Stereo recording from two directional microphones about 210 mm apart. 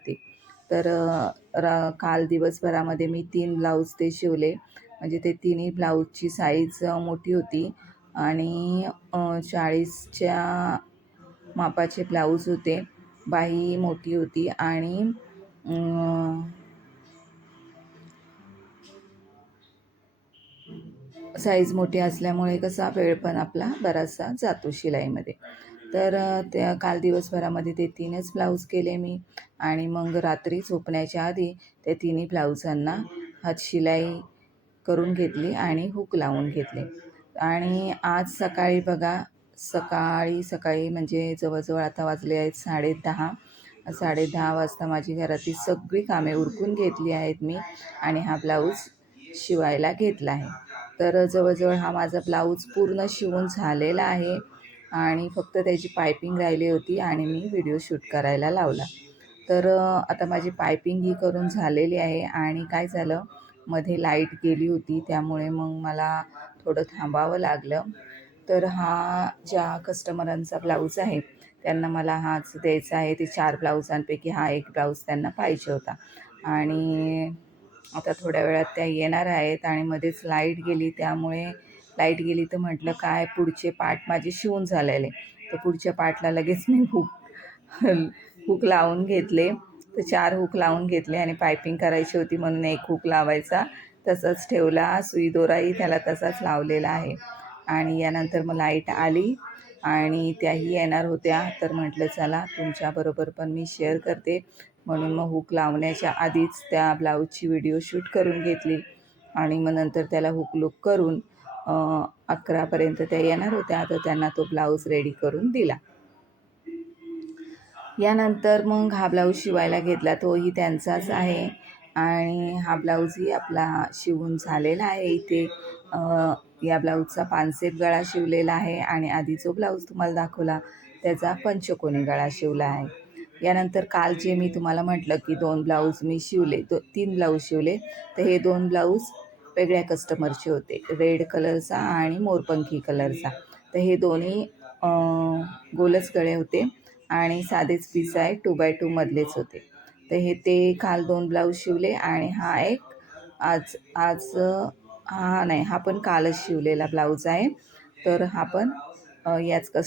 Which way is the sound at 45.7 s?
15° right (ahead or behind).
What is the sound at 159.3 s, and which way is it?
Speech, 15° right (ahead or behind).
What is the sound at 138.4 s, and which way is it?
Music, 5° left (ahead or behind).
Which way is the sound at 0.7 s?
10° right (ahead or behind).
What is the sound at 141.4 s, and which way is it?
Speech, 15° right (ahead or behind).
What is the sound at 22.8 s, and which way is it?
Speech, 10° right (ahead or behind).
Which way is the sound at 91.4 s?
10° right (ahead or behind).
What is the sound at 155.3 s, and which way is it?
Speech, 15° right (ahead or behind).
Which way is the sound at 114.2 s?
15° right (ahead or behind).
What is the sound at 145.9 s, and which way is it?
Speech, 15° right (ahead or behind).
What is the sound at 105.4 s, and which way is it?
Speech, 10° right (ahead or behind).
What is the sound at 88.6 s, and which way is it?
Speech, 10° right (ahead or behind).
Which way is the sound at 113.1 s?
15° right (ahead or behind).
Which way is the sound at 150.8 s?
15° right (ahead or behind).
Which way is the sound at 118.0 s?
15° right (ahead or behind).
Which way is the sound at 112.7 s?
5° right (ahead or behind).